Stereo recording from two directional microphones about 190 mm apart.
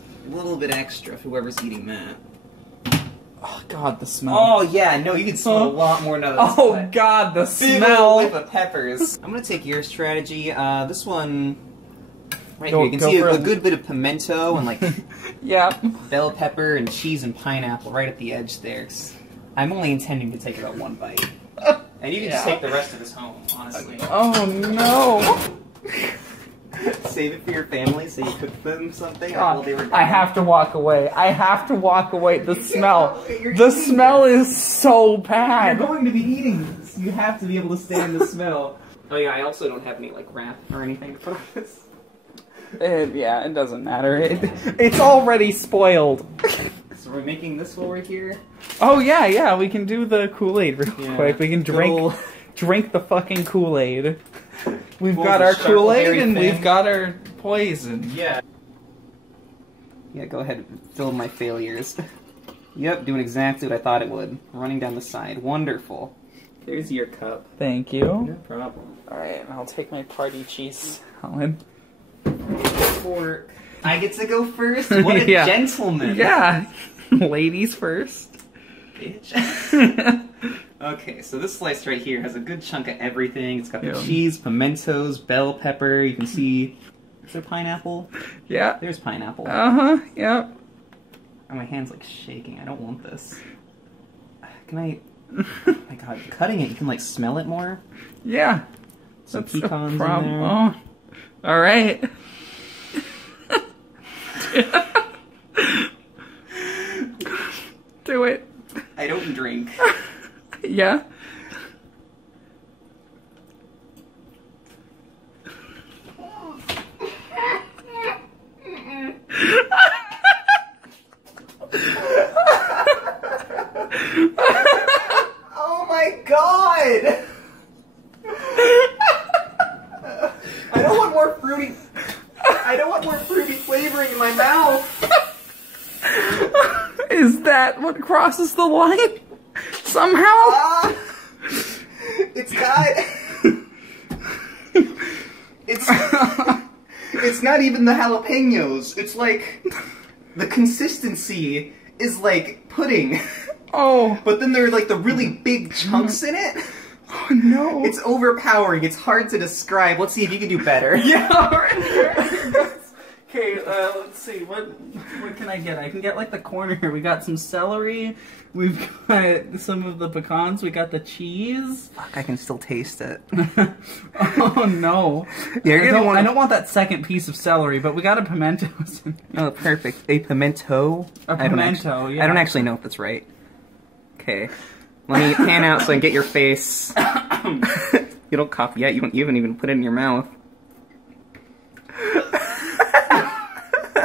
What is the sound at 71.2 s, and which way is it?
Speech, 10° left (ahead or behind).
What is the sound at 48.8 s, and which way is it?
Speech, centre (ahead or behind).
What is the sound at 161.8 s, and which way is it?
Chuckle, 25° right (ahead or behind).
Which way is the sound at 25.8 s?
15° left (ahead or behind).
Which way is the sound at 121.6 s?
25° left (ahead or behind).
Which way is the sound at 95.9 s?
10° left (ahead or behind).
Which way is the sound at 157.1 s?
10° right (ahead or behind).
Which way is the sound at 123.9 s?
5° left (ahead or behind).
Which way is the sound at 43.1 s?
25° left (ahead or behind).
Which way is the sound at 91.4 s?
10° left (ahead or behind).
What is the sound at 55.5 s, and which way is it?
Speech, centre (ahead or behind).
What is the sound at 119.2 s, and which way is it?
Gasp, 5° right (ahead or behind).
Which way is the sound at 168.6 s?
35° right (ahead or behind).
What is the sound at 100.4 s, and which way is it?
Speech, 10° right (ahead or behind).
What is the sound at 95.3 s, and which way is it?
Speech, 10° right (ahead or behind).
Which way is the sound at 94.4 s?
10° left (ahead or behind).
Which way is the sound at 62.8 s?
10° left (ahead or behind).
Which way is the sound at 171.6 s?
10° right (ahead or behind).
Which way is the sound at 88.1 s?
5° right (ahead or behind).